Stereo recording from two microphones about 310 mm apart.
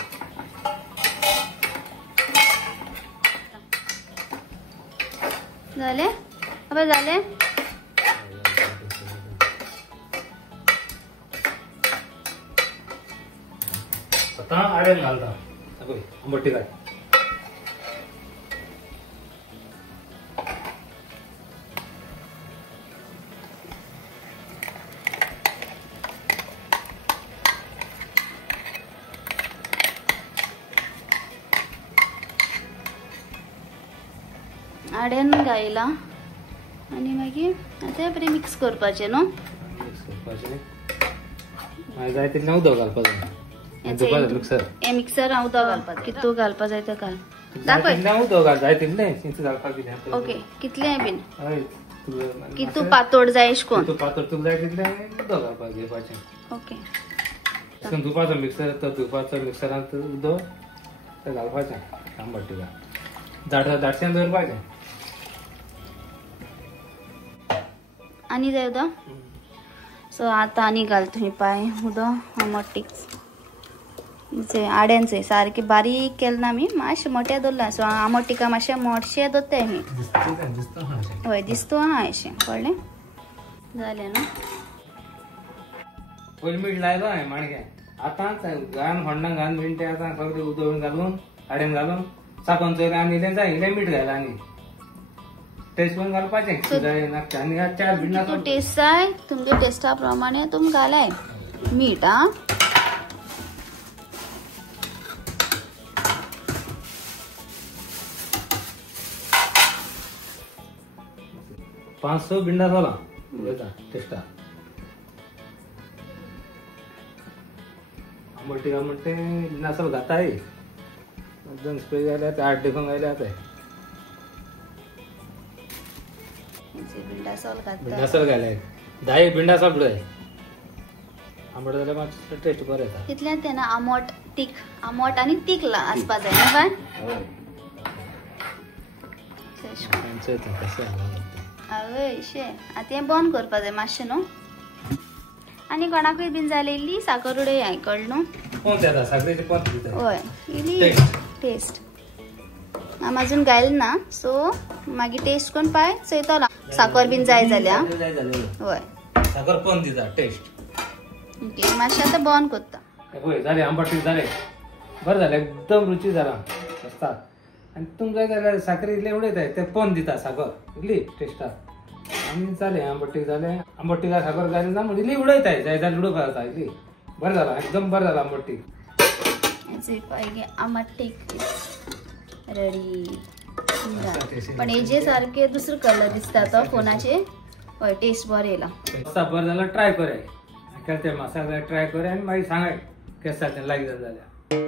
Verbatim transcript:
झाले अबे झाले आता आडे घालता अगो आंबटी काय आड्यान घायला आणि मागीर आता बरे मिक्स करपाचे न्हू मिक्स करपाचे मागीर जाय तितलें उदक घालपाचें मिक्सर हे मिक्सर उदक घालपाचें कितू घालपा जाय तें घाल दाखय उदक घाल जाय तितलें चिंच घालपाक कितें ओके कितलें बीन कितू पातोड जाय एशकोन कितू पातोड तुका जाय तितलें उदक घालपाक घेवपाचें ओके तूं धुवपाचो मिक्सर तो धुवपाचो मिक्सरांत उदक तें घालपाचें आंबटीला दाट दाटशें दवरपाचें आनी जाय उदक सो आतां आनी घाल तुमी पाय उदक आंबटीच जे आड्यांचे सारके बारीक केलें ना आमी मातशें मोठे दवरला सो आंबटीका मातशें मोठशें दवरताय आमी हय दिसतो आहा अशें कळ्ळें जालें न्हू पयलीं मीठ लायलो हांवें माणक्यां आतां घालून होंडाक घालून मिनटें आतां सगळें उदक घालून आड्यान घालून साकोन चोयलें आनी इल्लें जाय इल्लें मीठ घाल आनी टेस्ट करून घालपाचें जाय नाका आनी चार बीट नाका टेस्ट जाय तुमच्या टेस्टा प्रमाणे तुम घालाय मीठ आं पांच स बिंडा जाला टेस्टा आंबटी का म्हणते नासल घाताय एकदम स्प्रे जाल्यार आठ देखून गायले आता बिंडासोल घातला बिंडासोल घालाय धा एक बिंडासोल पुढे आंबट जाल्यार मातसो टेस्ट बरो येता तितलें तें ना आंबट तीख आंबट आनी तीख आसपा जाय न्हू काय हय तेंचो तें कशें आवय शे आतां हें बंद करपा जाय मातशें न्हू आनी कोणाकूय बीन जाल्यार इल्ली साकर उडय हांवें कळ्ळें न्हू पोंत येता साकरेची पोंत दिता हय इल्ली टेस्ट आम अजून घायल ना सो मागीर टेस्ट करून पाय चयतलो साकर बीन जाय जाल्यार हय साकर पोंत दिता टेस्ट ओके मातशें आतां बंद करता पळय जालें आंबट जालें बरें जालें एकदम रुची जाला मस्त आनी तुमकां जाय जाल्यार साखर इल्लें उडयताय तें पोंत दिता साकर इल्ली टेस्टाक आनी जालें आंबटीक जालें आंबटीक साकर घालीन ना म्हणून इल्ली उडयताय जाय जाल्यार उडोवपा जाता इल्ली बरें जाला एकदम बरें जाला आंबटीक आंबटीक रेडी पण हेजे सारखे दुसरे कलर दिसता तो फोनाचे हय टेस्ट बरें येयला बरें जाल्यार ट्राय कराय केलें तें मसाला ट्राय कराय आनी मागीर सांगाय केसाचें लागीं जाल्यार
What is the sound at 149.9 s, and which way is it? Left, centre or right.
Speech, centre.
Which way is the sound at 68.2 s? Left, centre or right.
Centre.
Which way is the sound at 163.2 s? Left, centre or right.
Centre.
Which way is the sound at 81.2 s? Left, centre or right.
Centre.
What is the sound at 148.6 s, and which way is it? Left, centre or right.
Speech, right.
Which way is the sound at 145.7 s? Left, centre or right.
Centre.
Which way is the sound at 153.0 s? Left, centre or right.
Centre.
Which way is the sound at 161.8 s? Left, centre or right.
Centre.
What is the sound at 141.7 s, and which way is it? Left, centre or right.
A woman's voice, centre.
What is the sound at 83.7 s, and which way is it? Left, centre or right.
A woman's voice, centre.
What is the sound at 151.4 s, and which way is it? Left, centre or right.
A woman's voice, centre.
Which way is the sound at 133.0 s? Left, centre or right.
Centre.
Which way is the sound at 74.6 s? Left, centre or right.
Centre.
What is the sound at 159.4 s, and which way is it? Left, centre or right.
Speech, right.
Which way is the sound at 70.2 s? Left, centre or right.
Centre.